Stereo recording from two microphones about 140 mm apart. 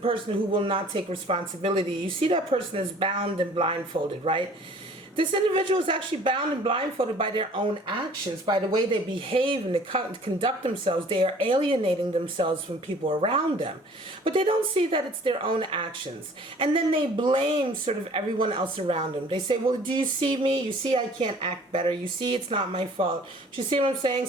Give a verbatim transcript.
person who will not take responsibility. You see that person is bound and blindfolded, right? This individual is actually bound and blindfolded by their own actions, by the way they behave and they conduct themselves. They are alienating themselves from people around them. But they don't see that it's their own actions. And then they blame sort of everyone else around them. They say, well, do you see me? You see I can't act better. You see it's not my fault. Do you see what I'm saying?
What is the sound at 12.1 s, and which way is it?
A woman's voice, 40° right (ahead or behind).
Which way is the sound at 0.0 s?
35° right (ahead or behind).